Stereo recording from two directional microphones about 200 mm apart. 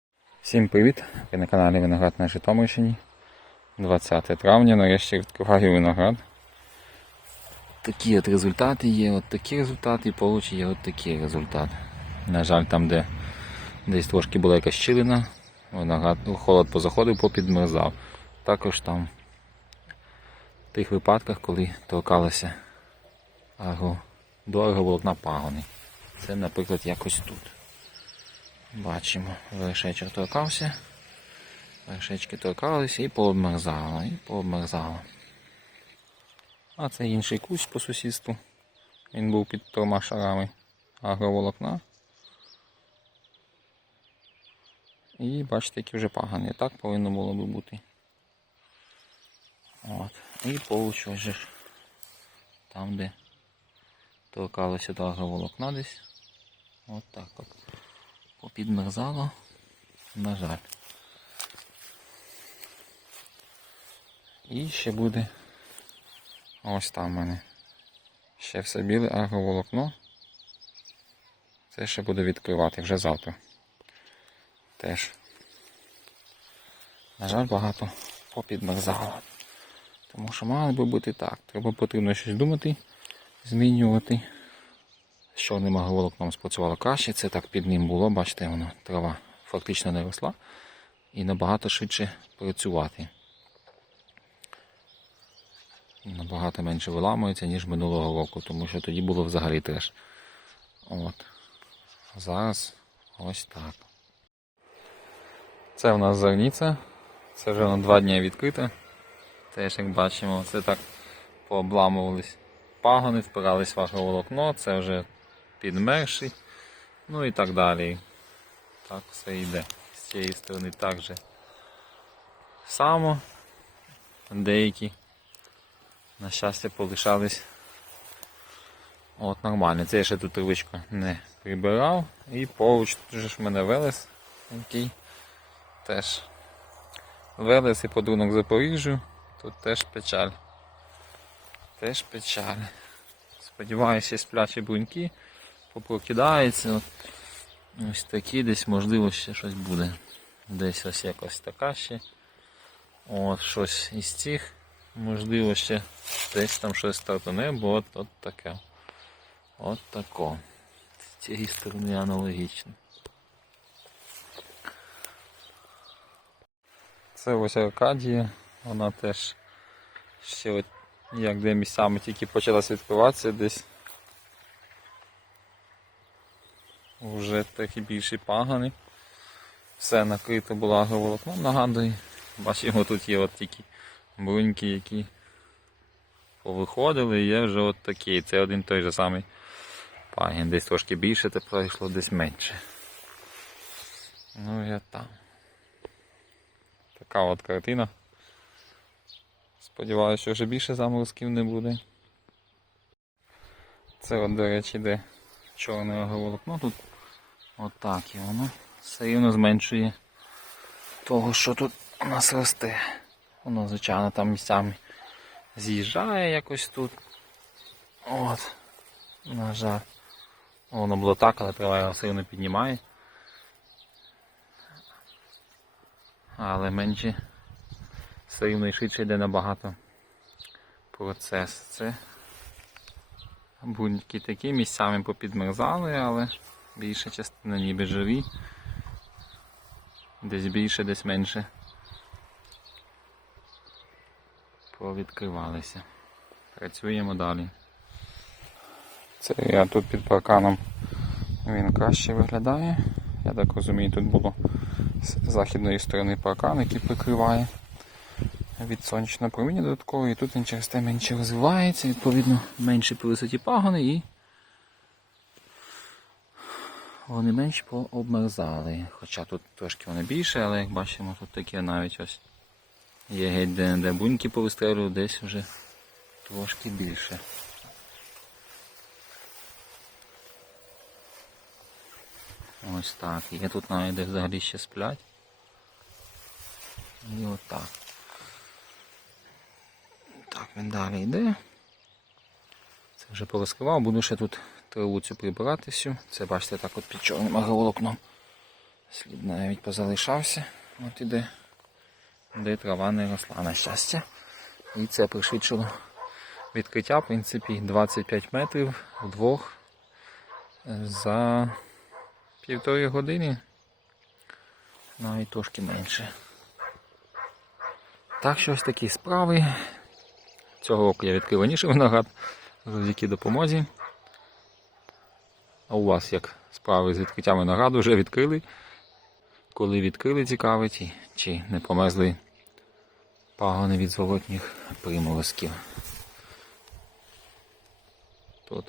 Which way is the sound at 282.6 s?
Centre (ahead or behind).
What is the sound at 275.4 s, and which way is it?
Speech, 15° left (ahead or behind).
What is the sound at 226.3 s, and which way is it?
Speech, centre (ahead or behind).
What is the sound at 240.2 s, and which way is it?
Speech, centre (ahead or behind).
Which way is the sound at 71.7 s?
5° right (ahead or behind).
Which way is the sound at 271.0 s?
Centre (ahead or behind).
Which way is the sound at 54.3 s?
5° left (ahead or behind).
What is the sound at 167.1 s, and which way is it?
Speech, centre (ahead or behind).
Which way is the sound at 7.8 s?
Centre (ahead or behind).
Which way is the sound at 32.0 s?
Centre (ahead or behind).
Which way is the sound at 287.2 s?
Centre (ahead or behind).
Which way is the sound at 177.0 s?
Centre (ahead or behind).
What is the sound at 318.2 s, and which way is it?
Speech, 10° right (ahead or behind).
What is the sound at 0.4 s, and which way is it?
Speech, 10° left (ahead or behind).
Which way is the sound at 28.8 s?
Centre (ahead or behind).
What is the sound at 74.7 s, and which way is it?
Speech, 5° left (ahead or behind).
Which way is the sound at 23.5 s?
15° left (ahead or behind).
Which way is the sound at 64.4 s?
5° right (ahead or behind).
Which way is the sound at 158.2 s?
Centre (ahead or behind).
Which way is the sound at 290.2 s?
Centre (ahead or behind).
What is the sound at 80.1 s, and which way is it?
Speech, 5° left (ahead or behind).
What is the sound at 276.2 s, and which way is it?
Speech, 10° right (ahead or behind).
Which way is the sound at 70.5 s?
50° right (ahead or behind).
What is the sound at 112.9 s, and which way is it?
Speech, centre (ahead or behind).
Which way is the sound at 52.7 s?
5° left (ahead or behind).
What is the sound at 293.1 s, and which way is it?
Speech, centre (ahead or behind).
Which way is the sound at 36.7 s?
5° left (ahead or behind).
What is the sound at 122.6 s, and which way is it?
Speech, 5° left (ahead or behind).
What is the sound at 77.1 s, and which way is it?
Speech, centre (ahead or behind).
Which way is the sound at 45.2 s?
5° left (ahead or behind).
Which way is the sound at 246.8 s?
Centre (ahead or behind).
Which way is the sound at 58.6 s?
Centre (ahead or behind).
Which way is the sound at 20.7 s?
5° left (ahead or behind).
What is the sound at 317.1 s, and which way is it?
Bow-wow, 45° right (ahead or behind).